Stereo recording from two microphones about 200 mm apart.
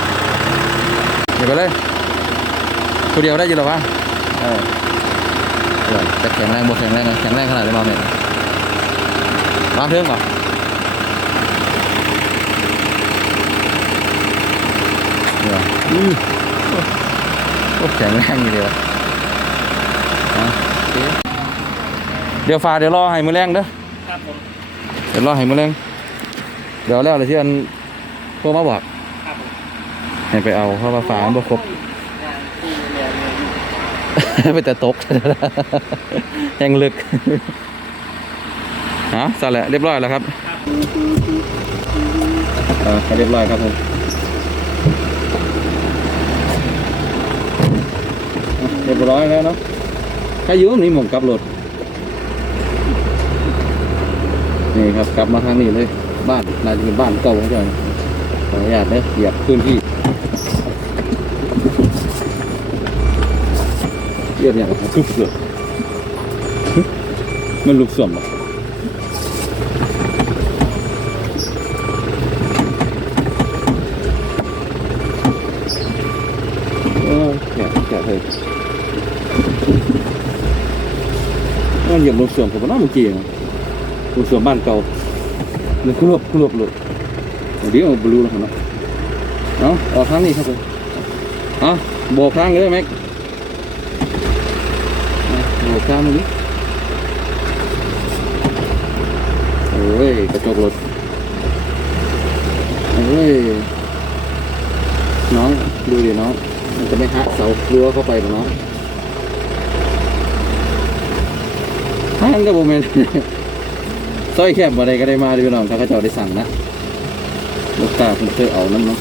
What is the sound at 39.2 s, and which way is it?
Speech, centre (ahead or behind).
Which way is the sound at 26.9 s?
15° right (ahead or behind).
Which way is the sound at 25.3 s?
Centre (ahead or behind).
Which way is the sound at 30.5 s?
10° right (ahead or behind).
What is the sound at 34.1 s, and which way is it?
Speech, centre (ahead or behind).